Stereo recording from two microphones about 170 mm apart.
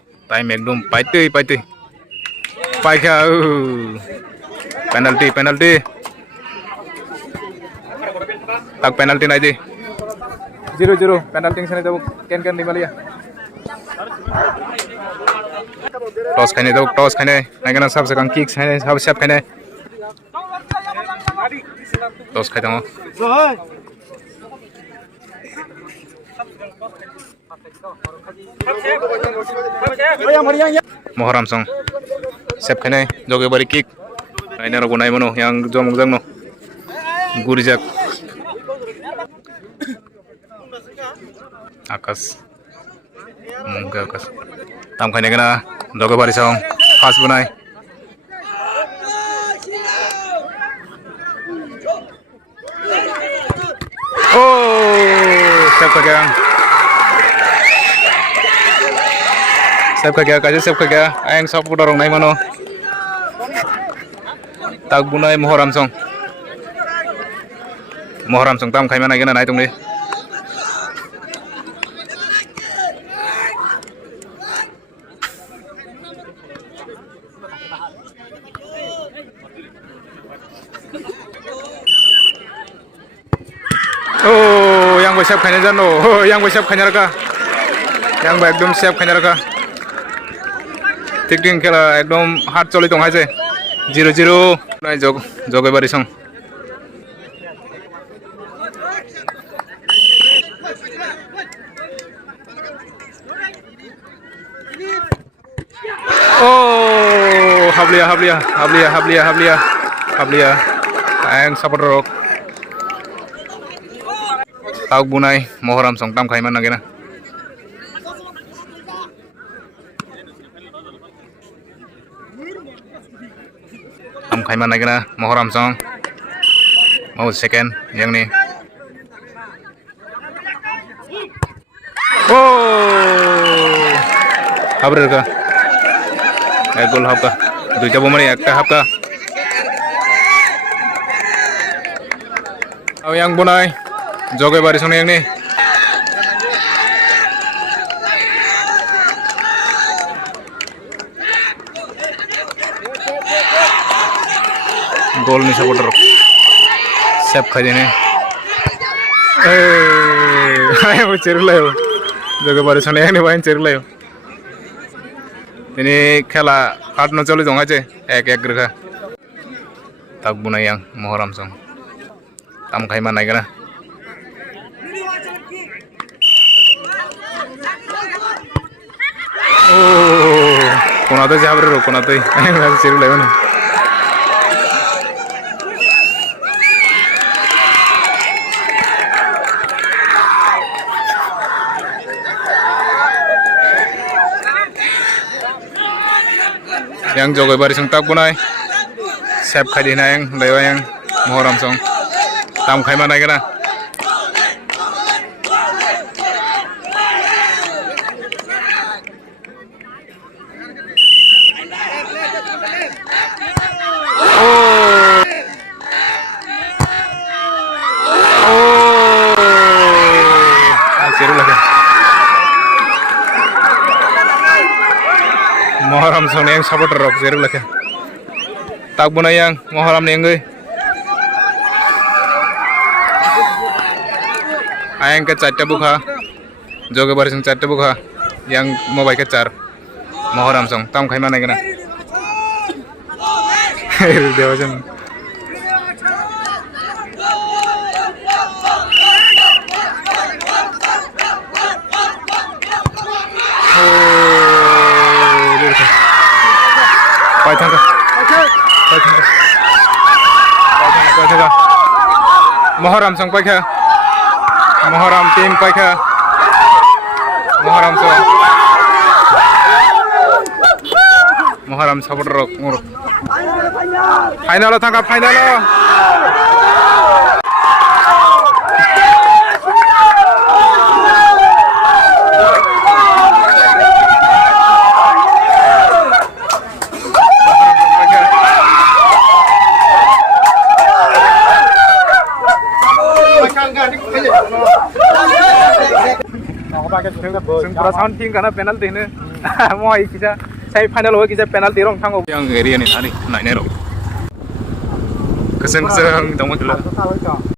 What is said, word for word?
time একদম পাইতেই পাইতে পাইখা penalty penalty তাক পেনাল্টি নাই দে জিরো জিরো পেনাল্টি সানি যাব কেন কেন নিমালিয়া टॉस खाने दो टॉस खाने नहीं करना सबसे कम किक खाने सब सब खाने टॉस खाते हो मोहराम संग सब खाने जोगे बारी किक नहीं ना गुनाई मनो yang jom jom no gurijak akas mungkin akas tam खाने कना लोगों बारी सॉन्ग फास्ट बनाए ओ सब का क्या सब का क्या काजे सब का क्या आयंग सब उड़ा रंग नहीं मनो ताक बुनाई मोहराम सॉन्ग मोहराम सॉन्ग ताम खाई mana gina naik tunggu oh yang gue siap kayaknya jano oh yang gue siap kayaknya raka yang gue ekdom siap kayaknya raka tik ting kela ekdom hard coli tong aja zero zero naik jog jog bari song oh hablia hablia hablia hablia hablia hablia yang support rock tahu bunai mohoram song tam khai mana gena tam khai mana gena mohoram song mau second yang ni oh habrer ka ek gol hap ka duita bomari ekta hap ka au yang bunai joge bari sone yang ni gol ni supporter sep khaje ne eh ayo cerulayo joge bari sone yang ni bain cerulayo ini khela hard no choli jong ache ek ek rekha tak bunai yang mohoram song Tam khai mana kana oh kona to jabre ro kona to ai seru lai mana yang jogai bari sung tak bunai sep khai dina yang lewa yang mohoram song tam khai mana kana mohoram song yang supporter rok seru laka tak bunai yang mohoram nengai ayang ke chatta bukha joge bari sung chatta bukha yang mobile ke char mohoram song tam khai mana kana dewajan Paithangka paithangka paithangka paithangka mohoram song paikha mohoram team paikha mohoram song mohoram supporter rok nguruk final lo thangka final lo sempura sound team karena penalti ini mau kita saya final lo kita penalti rong tanggo yang area ini tadi naik nero keseng keseng tunggu dulu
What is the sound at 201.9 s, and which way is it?
Crowd, 40° left (ahead or behind).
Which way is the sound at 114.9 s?
Centre (ahead or behind).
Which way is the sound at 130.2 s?
55° left (ahead or behind).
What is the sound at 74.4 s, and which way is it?
Chatter, 45° left (ahead or behind).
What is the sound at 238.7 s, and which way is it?
Speech, 15° left (ahead or behind).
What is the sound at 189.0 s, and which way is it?
Chicken, 90° left.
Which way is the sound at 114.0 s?
40° left (ahead or behind).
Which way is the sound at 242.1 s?
50° left (ahead or behind).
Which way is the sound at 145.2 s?
30° left (ahead or behind).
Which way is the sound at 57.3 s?
70° left (ahead or behind).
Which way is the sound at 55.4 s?
25° left (ahead or behind).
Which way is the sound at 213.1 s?
35° left (ahead or behind).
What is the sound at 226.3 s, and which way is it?
A man's voice, centre (ahead or behind).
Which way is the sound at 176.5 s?
45° left (ahead or behind).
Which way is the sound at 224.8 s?
45° left (ahead or behind).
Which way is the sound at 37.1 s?
20° right (ahead or behind).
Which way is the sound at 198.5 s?
35° left (ahead or behind).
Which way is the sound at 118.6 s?
40° left (ahead or behind).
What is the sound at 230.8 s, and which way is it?
Chatter, 55° left (ahead or behind).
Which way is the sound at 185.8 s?
55° left (ahead or behind).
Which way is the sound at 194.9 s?
45° left (ahead or behind).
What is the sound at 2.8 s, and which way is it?
A man's voice, centre (ahead or behind).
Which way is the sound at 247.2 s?
40° left (ahead or behind).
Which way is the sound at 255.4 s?
60° left (ahead or behind).